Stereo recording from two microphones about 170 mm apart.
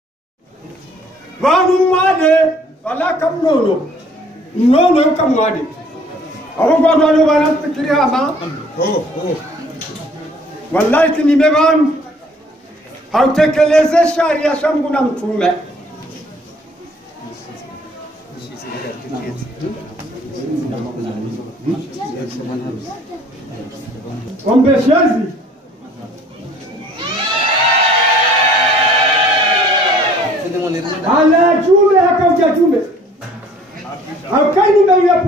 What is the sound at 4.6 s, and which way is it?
A man's voice, 35° left (ahead or behind).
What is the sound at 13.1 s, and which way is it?
A man's voice, centre (ahead or behind).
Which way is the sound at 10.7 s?
10° left (ahead or behind).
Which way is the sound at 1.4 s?
5° left (ahead or behind).